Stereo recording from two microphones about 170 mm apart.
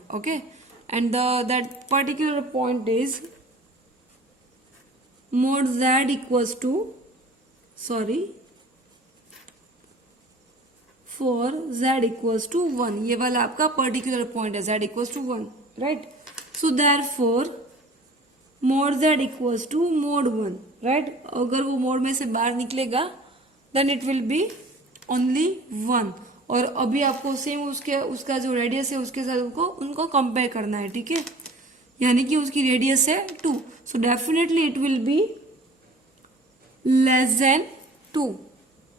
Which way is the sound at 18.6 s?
45° right (ahead or behind).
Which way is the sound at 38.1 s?
25° right (ahead or behind).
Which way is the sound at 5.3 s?
50° right (ahead or behind).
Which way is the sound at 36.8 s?
45° right (ahead or behind).